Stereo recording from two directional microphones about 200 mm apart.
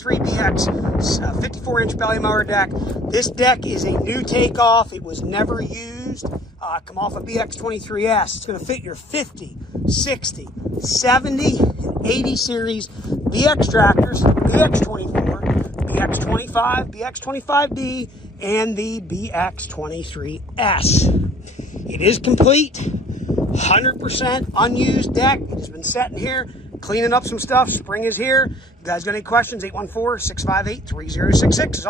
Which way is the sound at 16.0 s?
10° left (ahead or behind).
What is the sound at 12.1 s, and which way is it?
Speech, 20° left (ahead or behind).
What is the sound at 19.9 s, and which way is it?
Speech, 25° left (ahead or behind).